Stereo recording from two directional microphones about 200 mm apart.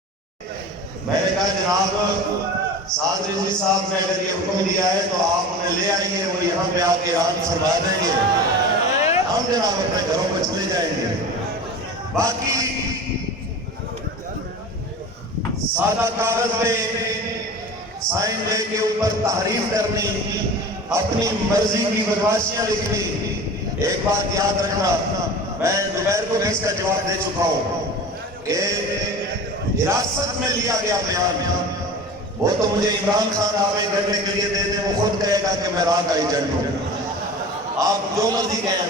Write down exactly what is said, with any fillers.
मैंने कहा जनाब सादरी साहब ने अगर ये हुक्म दिया है तो आप उन्हें ले आएंगे, वो यहाँ पे आके ईरान फरमा देंगे, हम जनाब अपने घरों में चले जाएंगे। बाकी सादा कागज में साइन ले के ऊपर तारीफ करनी, अपनी मर्जी की बदमाशियां लिखनी, एक बात याद रखना, मैं जुबैर को भी इसका जवाब दे चुका हूँ कि हिरासत में लिया गया बयान वो तो मुझे इमरान खान आगे करने के लिए देते, वो खुद कहेगा कि मैं रात का एजेंट हूँ, आप जो मर्जी कहें।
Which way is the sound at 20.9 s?
15° right (ahead or behind).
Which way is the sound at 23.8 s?
15° right (ahead or behind).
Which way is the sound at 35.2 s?
20° right (ahead or behind).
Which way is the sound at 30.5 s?
15° right (ahead or behind).